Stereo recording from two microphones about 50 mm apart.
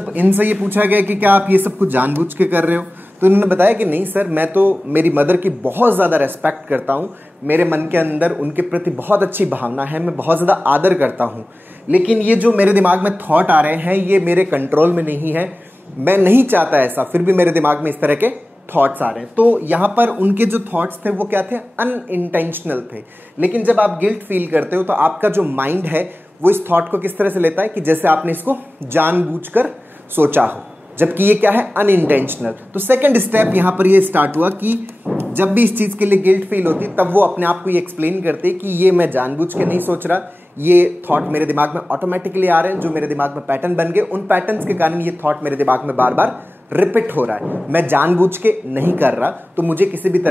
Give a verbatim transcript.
इनसे ये पूछा गया कि क्या आप ये सब कुछ जानबूझ के कर रहे हो, तो उन्होंने बताया कि नहीं सर, मैं तो मेरी मदर की बहुत ज़्यादा रेस्पेक्ट करता हूँ, मेरे मन के अंदर उनके प्रति बहुत अच्छी भावना है, मैं बहुत ज़्यादा आदर करता हूँ, लेकिन ये जो मेरे दिमाग में थॉट आ रहे हैं ये मेरे कंट्रोल में नहीं है, मैं नहीं चाहता ऐसा, फिर भी मेरे दिमाग में इस तरह के थॉट्स आ रहे हैं। तो यहाँ पर उनके जो थॉट्स थे वो क्या थे, अनइंटेंशनल थे। लेकिन जब आप गिल्ट फील करते हो तो आपका जो माइंड है वो इस थॉट को किस तरह से लेता है कि जैसे आपने इसको जानबूझकर सोचा हो, जबकि ये क्या है, अनइंटेंशनल। तो सेकंड स्टेप यहाँ पर ये स्टार्ट हुआ कि जब भी इस चीज के लिए गिल्ट फील होती तब वो अपने आप को ये एक्सप्लेन करते कि ये मैं जानबूझ के नहीं सोच रहा, ये थॉट मेरे दिमाग में ऑटोमेटिकली आ रहे हैं, जो मेरे दिमाग में पैटर्न बन गए, उन पैटर्न्स के कारण ये थॉट मेरे दिमाग में बार बार रिपीट हो रहा है, मैं जानबूझ के नहीं कर रहा, तो मुझे किसी भी तरह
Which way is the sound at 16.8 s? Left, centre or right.
Right.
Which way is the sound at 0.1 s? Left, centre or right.
Right.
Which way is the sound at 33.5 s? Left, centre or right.
Right.